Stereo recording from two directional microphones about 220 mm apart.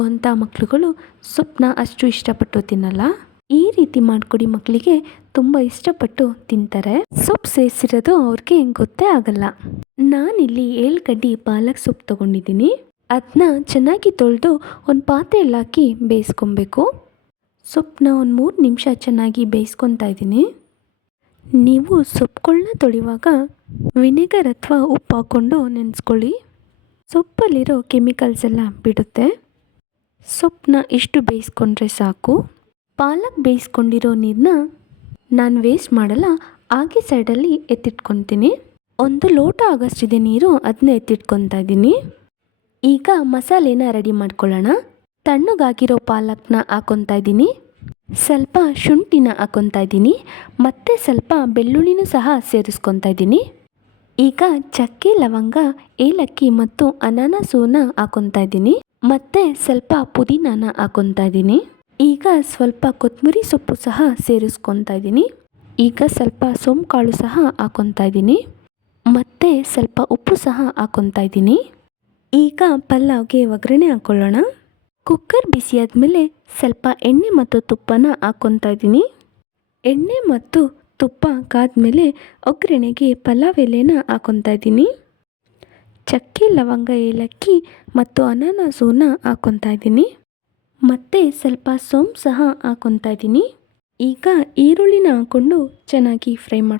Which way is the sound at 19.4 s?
45° left (ahead or behind).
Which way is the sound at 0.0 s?
45° left (ahead or behind).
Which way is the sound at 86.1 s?
50° left (ahead or behind).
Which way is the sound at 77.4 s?
50° left (ahead or behind).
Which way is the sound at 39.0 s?
55° left (ahead or behind).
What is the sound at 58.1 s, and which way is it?
A woman's voice, 45° left (ahead or behind).